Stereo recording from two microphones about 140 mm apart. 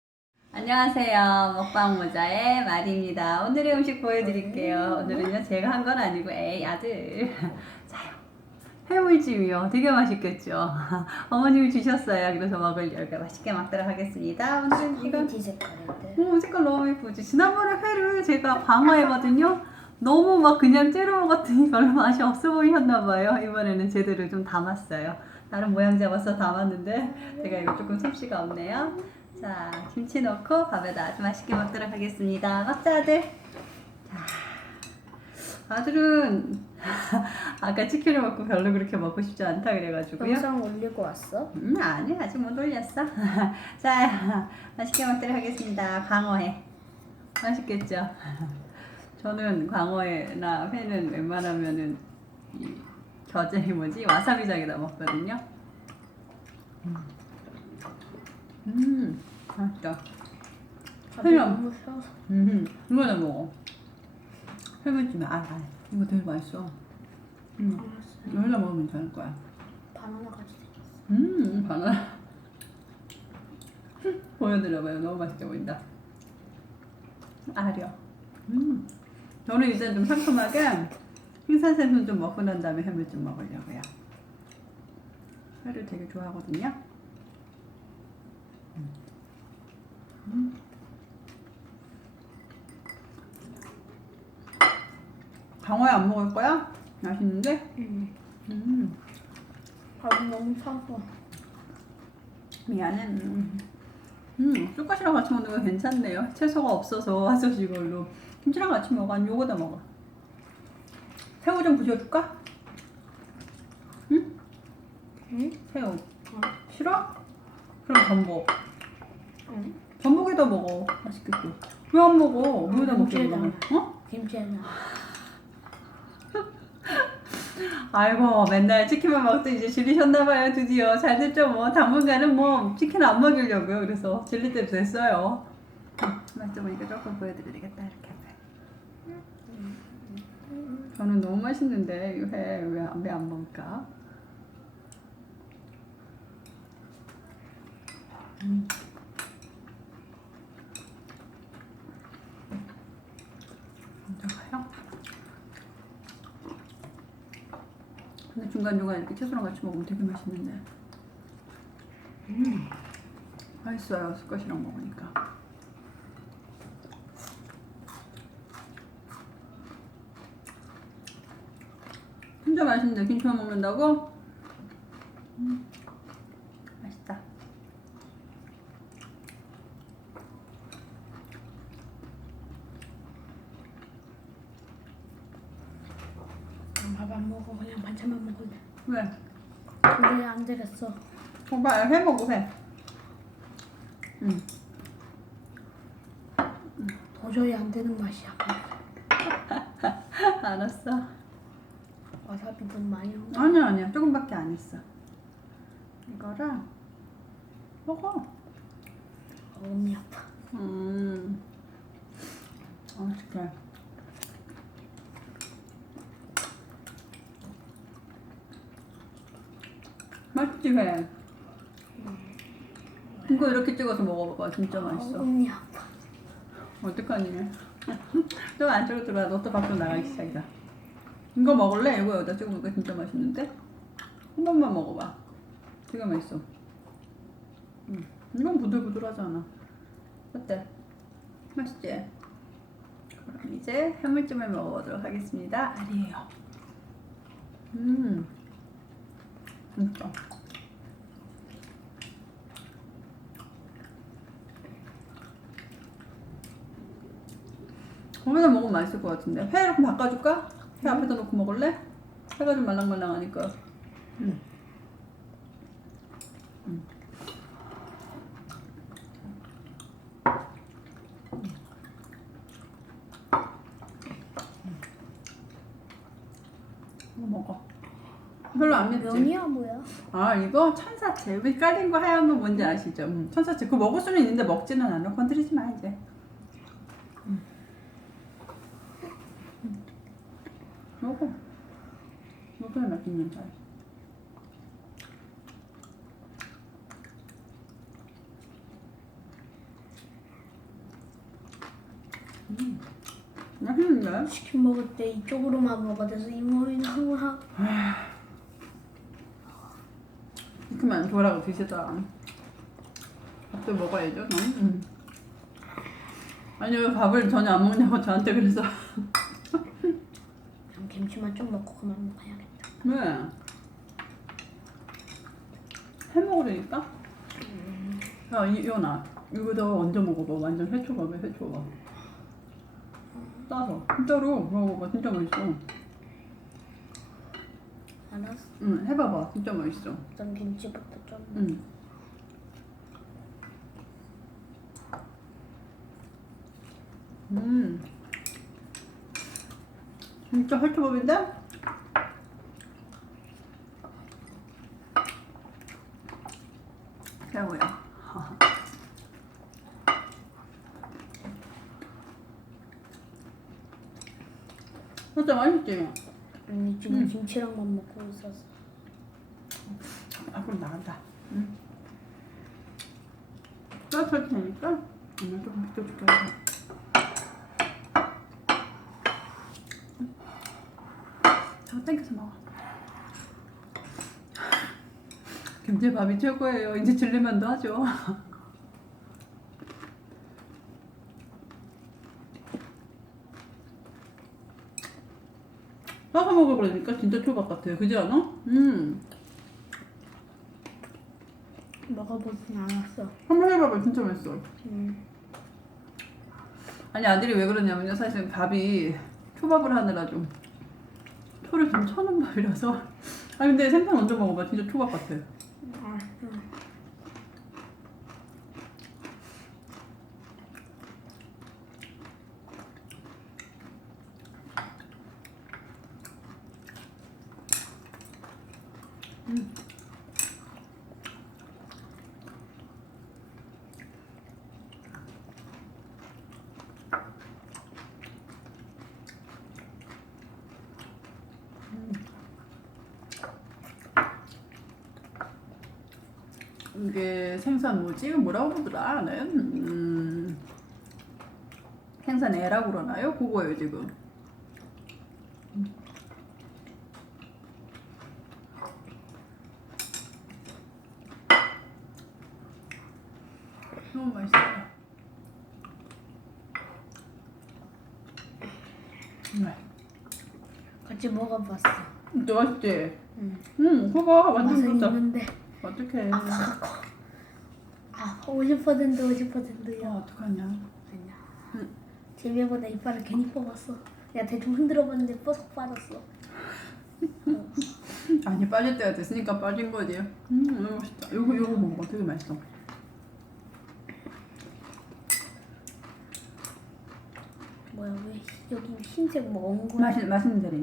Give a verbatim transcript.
안녕하세요. 먹방 모자의 마리입니다. 오늘의 음식 보여드릴게요. 오늘은요 제가 한 건 아니고 에이 아들 자요. 해물찜이요. 되게 맛있겠죠. 어머님이 주셨어요. 그래서 먹으려고 맛있게 먹도록 하겠습니다. 오늘은 이건 오, 색깔 너무 예쁘지. 지난번에 회를 제가 방어했거든요. 너무 막 그냥 째려 먹었더니 별로 맛이 없어 보이셨나봐요. 이번에는 제대로 좀 담았어요. 나름 모양 잡아서 담았는데 제가 이거 조금 솜씨가 없네요. 자, 김치 넣고 밥에다 아주 맛있게 먹도록 하겠습니다. 먹자 아들. 자, 아들은 아까 치킨을 먹고 별로 그렇게 먹고 싶지 않다 그래가지고요. 영상 올리고 왔어? 음, 아니 아직 못 올렸어. 자, 맛있게 먹도록 하겠습니다. 광어회 맛있겠죠? 저는 광어회나 회는 웬만하면은 이 겨자이 뭐지? 와사비장에다 먹거든요. 음, 음 맛있다. 회는 너무 셔서. 음, 이거는 먹어. 해물찜에 아, 아, 이거 되게 맛있어. 음, 여기다 먹으면 될 거야. 바나나 같이 생겼어. 음, 바나나. 보여드려봐요. 너무 맛있게 보인다. 아려. 음, 저는 일단 좀 상큼하게 생선생선 좀 먹고 난 다음에 해물찜 먹으려고요. 회를 되게 좋아하거든요. 음. 음. 광어회 안 먹을 거야? 맛있는데? 응. 음. 밥이 너무 차서. 미안해. 음, 쑥갓이랑 같이 먹는 거 괜찮네요. 채소가 없어서 하셔서 이걸로 김치랑 같이 먹어. 아니 요거다 먹어. 새우 좀 부셔줄까? 응? 응? 새우. 응. 싫어? 그럼 전복. 응. 전복에다 먹어. 맛있겠지. 왜 안 먹어? 왜다 먹게? 어? 김치에다. 아이고 맨날 치킨만 먹더니 이제 질리셨나봐요. 드디어 잘 됐죠. 뭐 당분간은 뭐 치킨 안 먹이려고요. 그래서 질릴 때도 됐어요. 맛있어 보니까 조금 보여드려야 되겠다. 이렇게 저는 너무 맛있는데 왜 왜 왜 안 먹을까? 음. 근데 중간중간 이렇게 채소랑 같이 먹으면 되게 맛있는데. 음, 맛있어요. 쑥갓이랑 먹으니까. 진짜 맛있는데 김치만 먹는다고? 음, 맛있다. 밥 안 먹어. 그냥 반찬만 먹을래. 왜? 그래 안 되겠어. 오빠 회 먹어 회. 응. 응. 도저히 안 되는 맛이야. 알았어. 와사비 좀 많이 한 거? 아니야 아니야 조금밖에 안 했어. 이거랑 먹어. 어금니 아파. 음. 맛있게. 맛있지 회? 음. 이거 이렇게 찍어서 먹어봐봐. 진짜 맛있어. 어금니 아파. 어떡하니? 또 안쪽으로 들어와. 너 또 밖으로 나가기 시작이다. 이거 먹을래? 이거 여기다 찍어 먹으니까 진짜 맛있는데? 한 번만 먹어봐. 되게 맛있어. 음. 이건 부들부들하잖아. 어때? 맛있지? 그럼 이제 해물찜을 먹어보도록 하겠습니다. 아니에요. 음. 진짜. 거기다 먹으면 맛있을 것 같은데. 회 이렇게 바꿔줄까? 회 응. 앞에다 놓고 먹을래? 회가 좀 말랑말랑하니까. 응. 음. 이거 먹어. 별로 안 맵지? 면이야 뭐야? 아 이거 천사채. 여기 깔린 거 하얀 거 뭔지 아시죠? 음, 천사채. 그거 먹을 수는 있는데 먹지는 않아. 건드리지 마 이제. 음. 음. 먹어. 먹어야 맛있는 거. 음. 맛있는데? 치킨 먹을 때 이쪽으로만 먹어야 돼서 이모는 항상 시키면 줘라고 드시다. 밥도 먹어야죠. 음. 아니 왜 밥을 전혀 안 먹냐고 저한테 그래서 그럼 김치만 좀 넣고 그만 먹어야겠다. 왜? 해 먹으려니까? 음. 야 이현아 이거도 얹어 먹어봐. 완전 회초밥에 회초밥 따서 진짜로 먹어봐. 진짜 맛있어. 알았어. 응 해봐봐. 진짜 맛있어. 난 김치부터 좀. 응. 음. 진짜 회초밥인데? 최고야. 진짜 맛있지? 아니 지금 응. 김치랑만 먹고 있었어. 앞으로 나간다. 응. 따뜻할 테니까 오늘 조금 비켜줄게. 저 땡겨서 먹어. 김치밥이 최고예요. 이제 질리면도 하죠. 싸서 먹어 그러니까 진짜 초밥 같아요. 그지 않아? 음. 먹어보진 않았어. 한번 해봐봐. 진짜 맛있어. 음. 아니 아들이 왜 그러냐면요. 사실 밥이 초밥을 하느라 좀 초를 좀 쳐는 밥이라서. 아 근데 생선 얹어 먹어봐. 진짜 초밥 같아. 아, 음. 음. 이게 생선 뭐지? 뭐라고 그러더라? 음, 생선 애라고 그러나요? 그거예요 지금. 음. 너무 맛있어요. 네. 같이 먹어봤어. 너 맛있지? 응. 응, 그거 완전 좋다. 어떡해. 아, 아, 오십 퍼센트 오십 퍼센트야. 아, 어떡하냐. 아니야. 응. 재미보다 이빨을 괜히 뽑았어. 내가 대충 흔들어봤는데 뽀석 빠졌어. 아니, 빠질 때가 됐으니까 빠진 거지. 음, 너무 맛있다. 요거, 요거 먹어봐. 되게 맛있어. 뭐야, 왜 여기 흰색 뭐 엉거려? 맛있는 대리.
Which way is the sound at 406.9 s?
5° left (ahead or behind).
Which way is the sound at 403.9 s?
Centre (ahead or behind).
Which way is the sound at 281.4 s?
Centre (ahead or behind).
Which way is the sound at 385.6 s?
Centre (ahead or behind).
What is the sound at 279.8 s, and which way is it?
Speech, centre (ahead or behind).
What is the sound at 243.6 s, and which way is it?
A woman's voice, 5° left (ahead or behind).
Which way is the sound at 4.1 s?
Centre (ahead or behind).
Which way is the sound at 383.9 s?
Centre (ahead or behind).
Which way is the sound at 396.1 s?
5° left (ahead or behind).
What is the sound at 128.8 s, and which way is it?
A woman's voice, centre (ahead or behind).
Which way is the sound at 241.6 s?
5° left (ahead or behind).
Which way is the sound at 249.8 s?
5° left (ahead or behind).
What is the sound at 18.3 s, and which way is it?
A woman's voice, centre (ahead or behind).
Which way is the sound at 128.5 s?
25° left (ahead or behind).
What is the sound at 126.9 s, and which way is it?
Gasp, centre (ahead or behind).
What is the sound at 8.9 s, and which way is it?
A woman's voice, 5° left (ahead or behind).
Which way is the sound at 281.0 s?
20° left (ahead or behind).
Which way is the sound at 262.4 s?
5° left (ahead or behind).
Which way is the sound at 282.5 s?
25° left (ahead or behind).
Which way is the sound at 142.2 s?
5° left (ahead or behind).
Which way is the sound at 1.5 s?
Centre (ahead or behind).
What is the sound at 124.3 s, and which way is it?
A woman's voice, centre (ahead or behind).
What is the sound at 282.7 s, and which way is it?
Speech, centre (ahead or behind).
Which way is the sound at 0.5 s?
25° left (ahead or behind).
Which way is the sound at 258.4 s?
Centre (ahead or behind).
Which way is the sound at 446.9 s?
Centre (ahead or behind).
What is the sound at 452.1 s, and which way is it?
A woman's voice, centre (ahead or behind).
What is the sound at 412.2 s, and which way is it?
Speech, 5° left (ahead or behind).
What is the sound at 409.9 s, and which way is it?
Speech, 5° left (ahead or behind).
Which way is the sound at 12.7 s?
15° left (ahead or behind).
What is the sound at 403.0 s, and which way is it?
Speech, 10° left (ahead or behind).